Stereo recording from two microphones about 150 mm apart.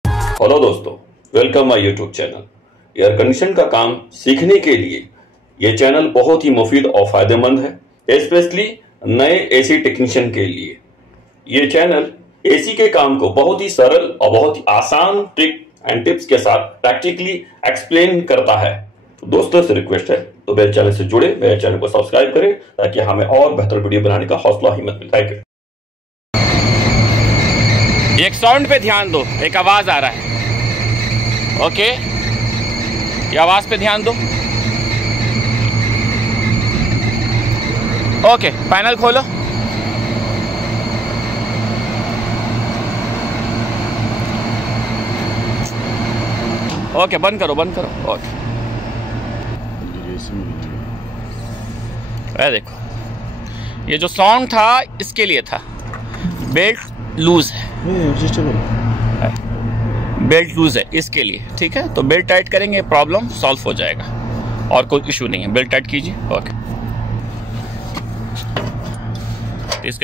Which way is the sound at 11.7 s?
35° left (ahead or behind).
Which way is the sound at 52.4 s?
20° right (ahead or behind).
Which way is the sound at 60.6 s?
15° right (ahead or behind).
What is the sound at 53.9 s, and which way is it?
Speech, 10° right (ahead or behind).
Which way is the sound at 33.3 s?
5° left (ahead or behind).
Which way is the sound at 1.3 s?
30° left (ahead or behind).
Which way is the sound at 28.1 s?
5° right (ahead or behind).